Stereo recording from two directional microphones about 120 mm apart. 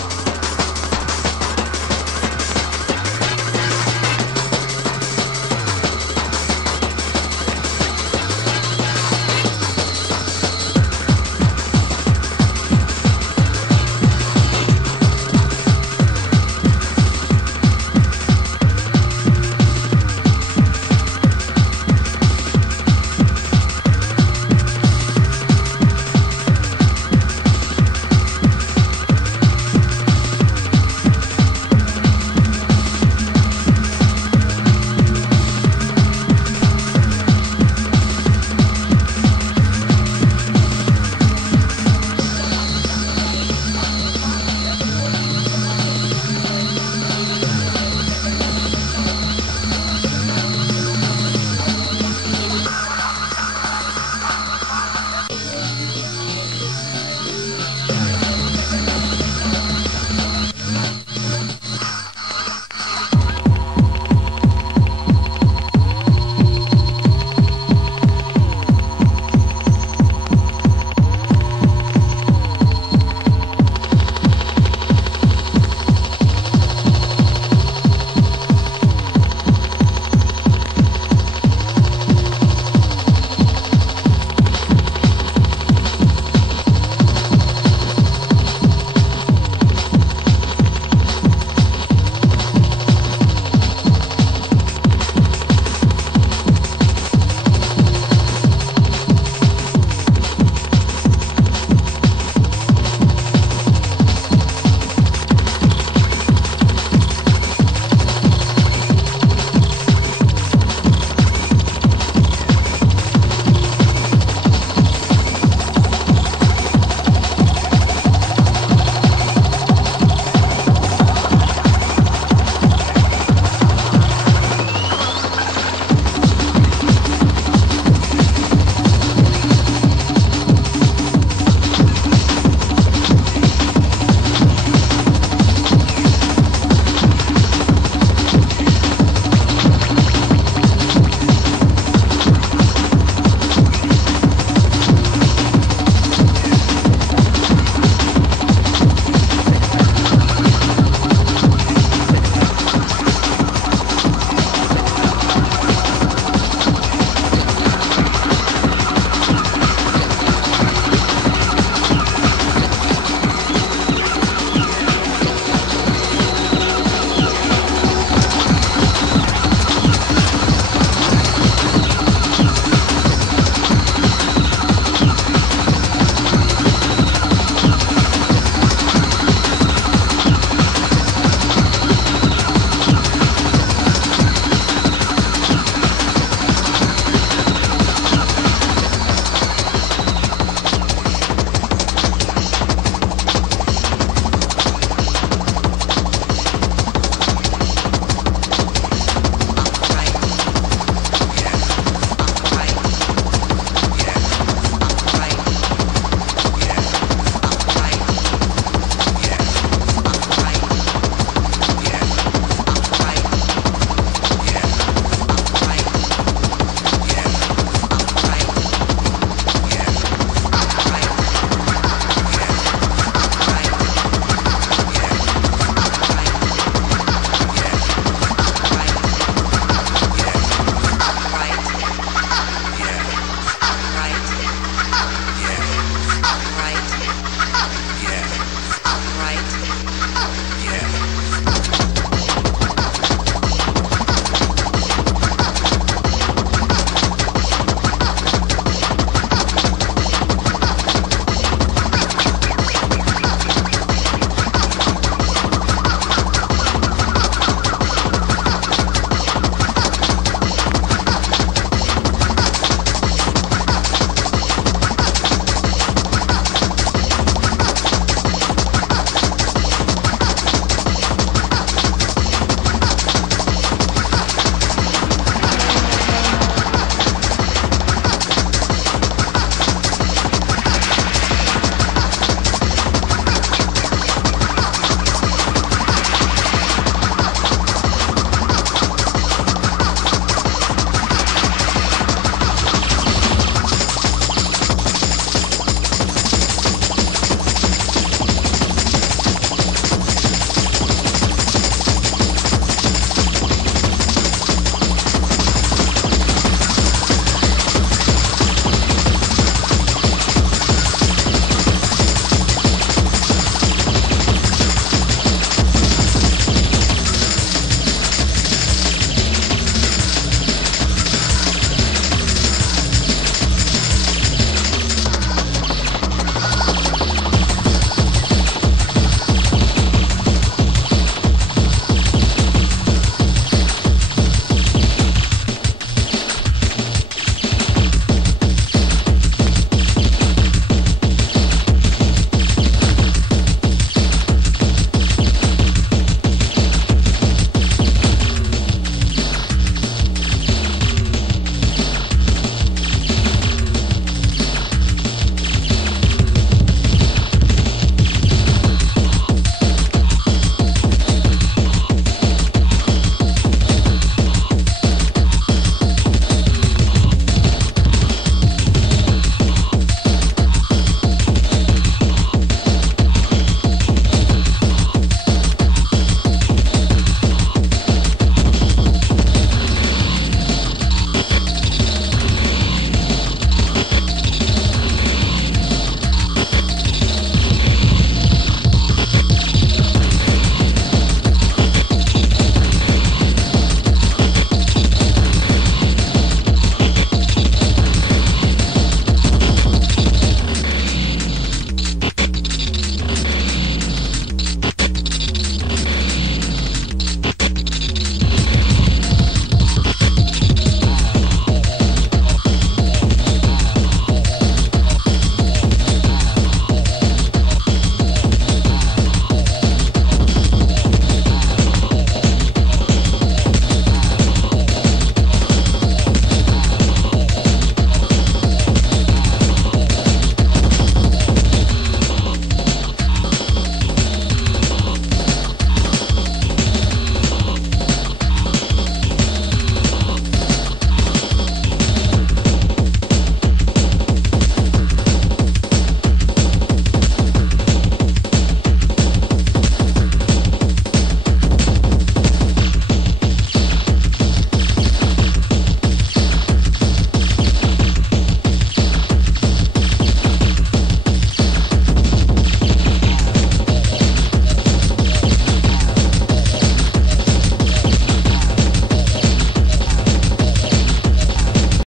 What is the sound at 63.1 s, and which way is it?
Throbbing, 45° left (ahead or behind).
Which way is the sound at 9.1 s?
40° left (ahead or behind).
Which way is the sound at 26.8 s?
40° left (ahead or behind).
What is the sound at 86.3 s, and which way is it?
Music, 40° left (ahead or behind).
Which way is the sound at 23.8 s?
40° left (ahead or behind).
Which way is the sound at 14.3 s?
45° left (ahead or behind).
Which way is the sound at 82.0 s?
40° left (ahead or behind).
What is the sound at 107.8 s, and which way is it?
Music, 40° left (ahead or behind).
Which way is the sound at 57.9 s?
40° left (ahead or behind).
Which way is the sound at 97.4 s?
40° left (ahead or behind).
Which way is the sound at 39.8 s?
40° left (ahead or behind).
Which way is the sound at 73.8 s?
40° left (ahead or behind).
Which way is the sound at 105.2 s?
40° left (ahead or behind).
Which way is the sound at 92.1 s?
40° left (ahead or behind).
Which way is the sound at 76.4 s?
40° left (ahead or behind).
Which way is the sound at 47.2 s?
40° left (ahead or behind).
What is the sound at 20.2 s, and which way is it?
Music, 40° left (ahead or behind).